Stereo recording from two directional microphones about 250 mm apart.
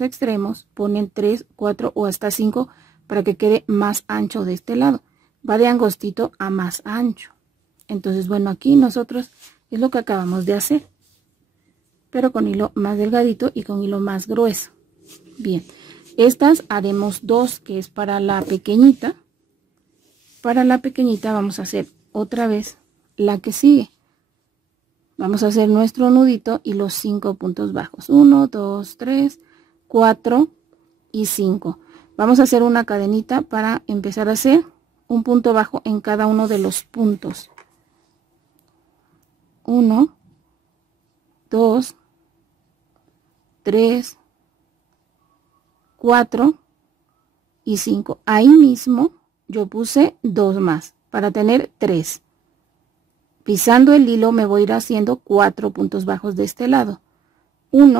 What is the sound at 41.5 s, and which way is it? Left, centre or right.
A woman's voice, centre.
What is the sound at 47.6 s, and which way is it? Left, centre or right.
A woman's voice, centre.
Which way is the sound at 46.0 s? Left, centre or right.
Centre.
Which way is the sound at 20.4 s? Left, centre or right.
Centre.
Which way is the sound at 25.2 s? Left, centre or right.
Centre.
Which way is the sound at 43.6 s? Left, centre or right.
Centre.